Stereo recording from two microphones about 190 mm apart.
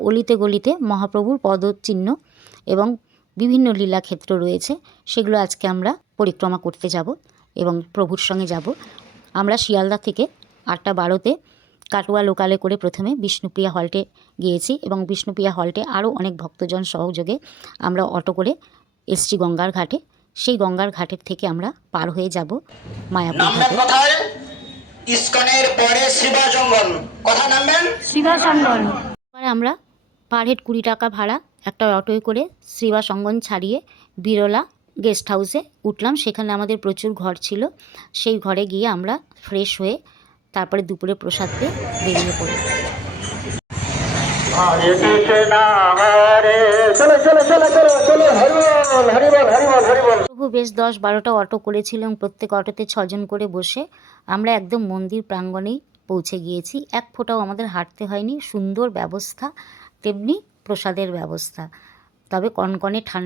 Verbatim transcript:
অলিতে গলিতে মহাপ্রভুর পদচিহ্ন এবং বিভিন্ন লীলাক্ষেত্র রয়েছে, সেগুলো আজকে আমরা পরিক্রমা করতে যাব এবং প্রভুর সঙ্গে যাব। আমরা শিয়ালদা থেকে আটটা বারোতে কাটোয়া লোকালে করে প্রথমে বিষ্ণুপ্রিয়া হল্টে গিয়েছি এবং বিষ্ণুপ্রিয়া হল্টে আরও অনেক ভক্তজন সহযোগে আমরা অটো করে এসছি গঙ্গার ঘাটে। সেই গঙ্গার ঘাটের থেকে আমরা পার হয়ে যাব মায়াপুর ঘাটে। ইস্কনের পরে শিবাজঙ্গন, কথা নামবেন শিবাজঙ্গন। পরে আমরা পার হেড কুড়ি টাকা ভাড়া একটা অটোয় করে শিবাজঙ্গন ছাড়িয়ে বিরলা গেস্ট হাউসে উঠলাম। সেখানে আমাদের প্রচুর ঘর ছিল, সেই ঘরে গিয়ে আমরা ফ্রেশ হয়ে তারপরে দুপুরে প্রসাদ পেয়ে বেরিয়ে পড়ি। প্রভু বেশ দশ বারোটা অটো করেছিল এবং প্রত্যেক অটোতে ছজন করে বসে আমরা একদম মন্দির প্রাঙ্গণেই পৌঁছে গিয়েছি। এক ফোঁটাও আমাদের হাঁটতে হয়নি, সুন্দর ব্যবস্থা, তেমনি প্রসাদের ব্যবস্থা। তবে কনকনে ঠান্ডা।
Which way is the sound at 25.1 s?
45° left (ahead or behind).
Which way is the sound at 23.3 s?
30° right (ahead or behind).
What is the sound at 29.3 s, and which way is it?
Speech, 25° right (ahead or behind).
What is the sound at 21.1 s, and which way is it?
Speech, 20° right (ahead or behind).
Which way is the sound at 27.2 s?
25° left (ahead or behind).